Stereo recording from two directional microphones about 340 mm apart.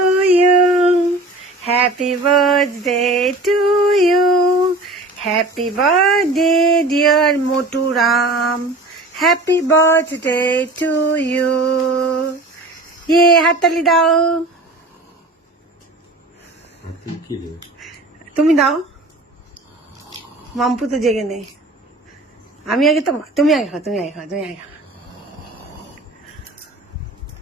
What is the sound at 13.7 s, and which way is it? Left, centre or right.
A woman's voice, centre.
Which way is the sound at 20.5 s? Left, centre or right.
Centre.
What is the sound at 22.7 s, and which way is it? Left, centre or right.
A woman's voice, centre.